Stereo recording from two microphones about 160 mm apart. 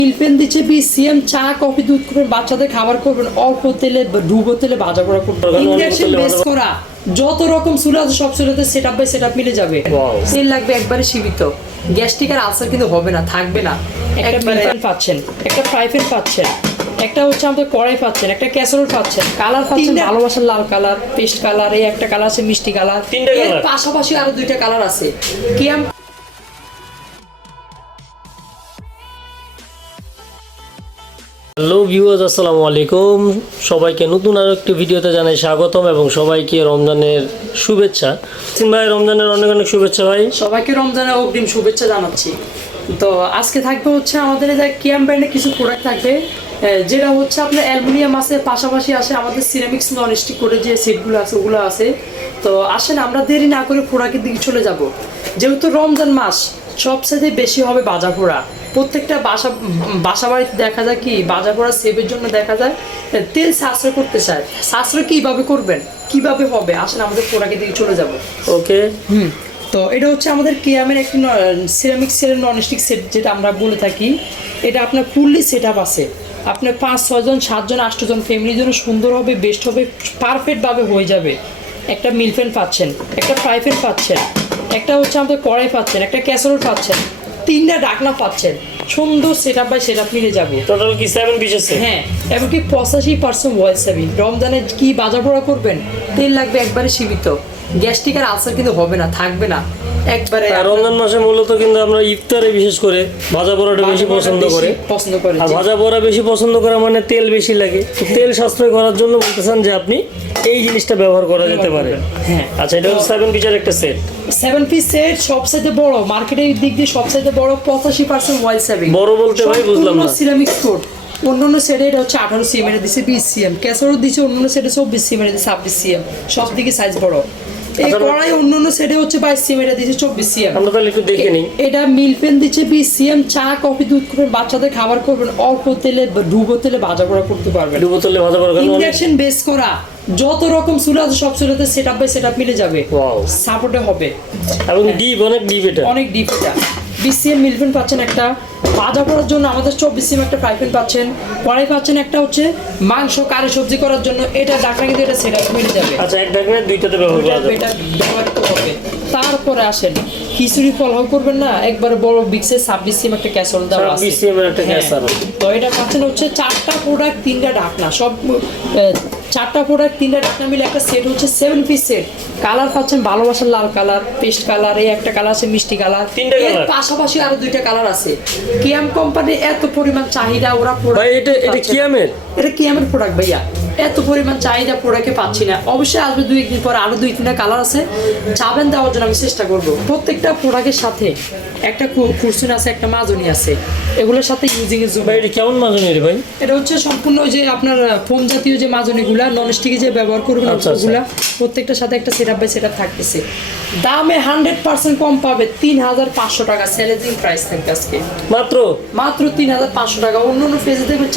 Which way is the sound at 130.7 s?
20° left (ahead or behind).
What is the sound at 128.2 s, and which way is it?
Speech, 65° left (ahead or behind).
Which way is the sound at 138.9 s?
60° left (ahead or behind).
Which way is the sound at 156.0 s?
20° left (ahead or behind).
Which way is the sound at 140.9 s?
50° left (ahead or behind).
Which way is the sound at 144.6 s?
25° left (ahead or behind).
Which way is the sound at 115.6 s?
40° left (ahead or behind).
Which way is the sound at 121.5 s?
25° left (ahead or behind).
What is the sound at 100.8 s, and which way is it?
A man's voice, 25° left (ahead or behind).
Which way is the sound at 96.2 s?
10° left (ahead or behind).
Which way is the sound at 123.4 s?
90° left.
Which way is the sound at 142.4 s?
45° left (ahead or behind).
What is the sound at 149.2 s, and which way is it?
Speech, 35° left (ahead or behind).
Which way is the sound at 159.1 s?
40° left (ahead or behind).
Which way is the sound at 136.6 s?
30° left (ahead or behind).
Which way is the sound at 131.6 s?
35° left (ahead or behind).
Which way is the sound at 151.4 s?
45° left (ahead or behind).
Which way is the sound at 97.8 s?
10° left (ahead or behind).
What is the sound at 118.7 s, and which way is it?
Speech, centre (ahead or behind).